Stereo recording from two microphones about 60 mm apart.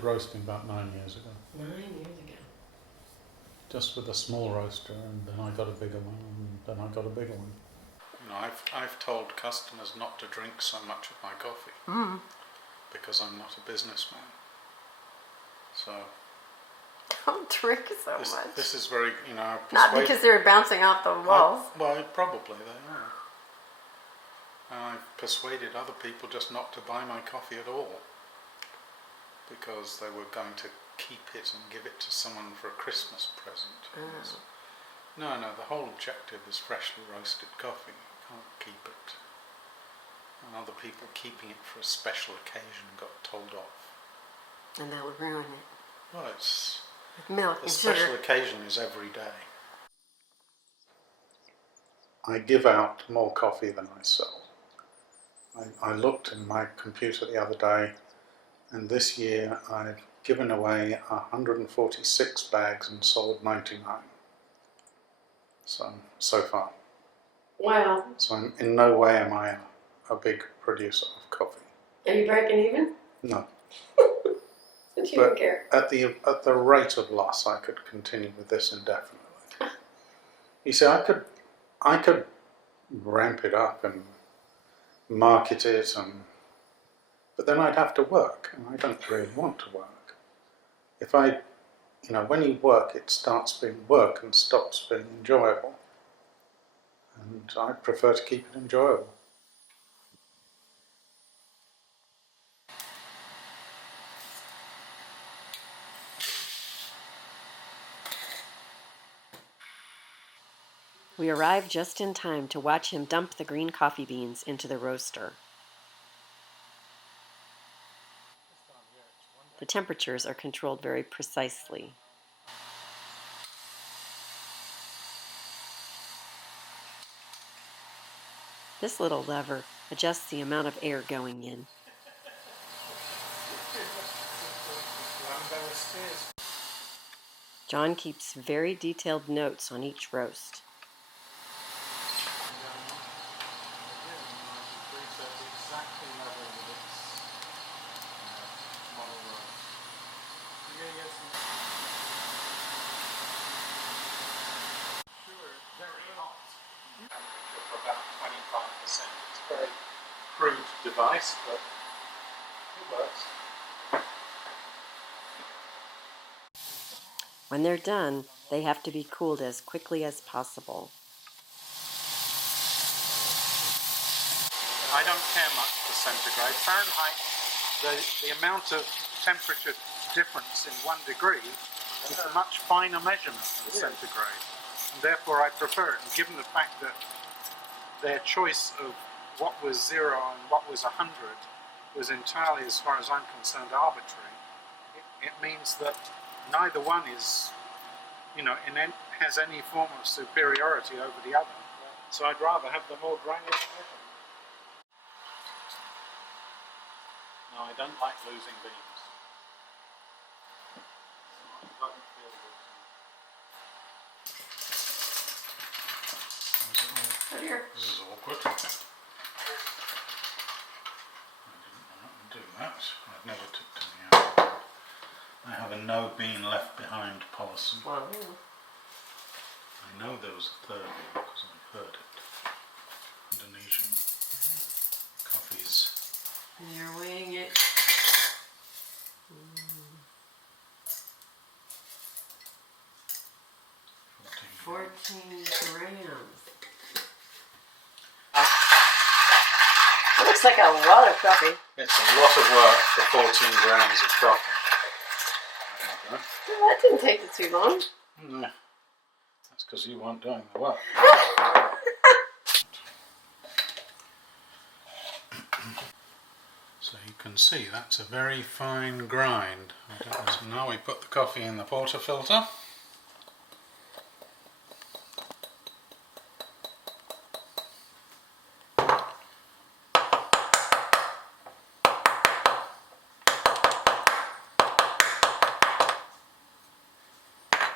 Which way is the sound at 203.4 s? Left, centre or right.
Centre.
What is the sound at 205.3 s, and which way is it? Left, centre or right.
Vehicle, right.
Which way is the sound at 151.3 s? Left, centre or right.
Centre.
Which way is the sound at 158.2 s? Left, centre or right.
Centre.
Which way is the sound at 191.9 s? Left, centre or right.
Centre.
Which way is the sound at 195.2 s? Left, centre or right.
Right.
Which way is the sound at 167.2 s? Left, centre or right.
Centre.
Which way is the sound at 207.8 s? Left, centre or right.
Right.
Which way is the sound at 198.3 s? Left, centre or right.
Centre.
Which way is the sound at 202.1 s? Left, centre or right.
Centre.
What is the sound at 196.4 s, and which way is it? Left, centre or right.
Speech, centre.